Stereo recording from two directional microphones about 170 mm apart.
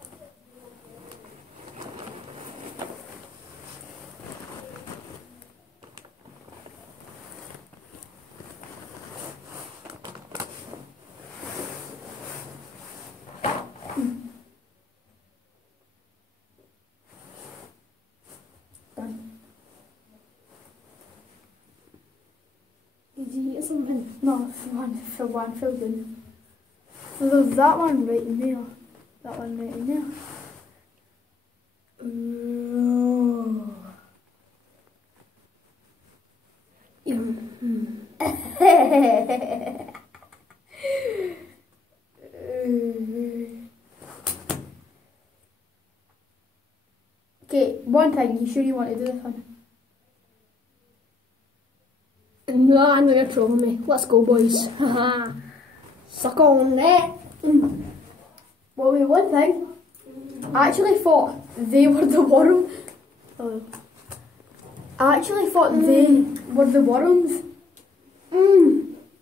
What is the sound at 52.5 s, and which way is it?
A woman's voice, 30° right (ahead or behind).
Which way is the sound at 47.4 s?
Centre (ahead or behind).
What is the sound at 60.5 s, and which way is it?
A woman's voice, centre (ahead or behind).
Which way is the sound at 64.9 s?
5° right (ahead or behind).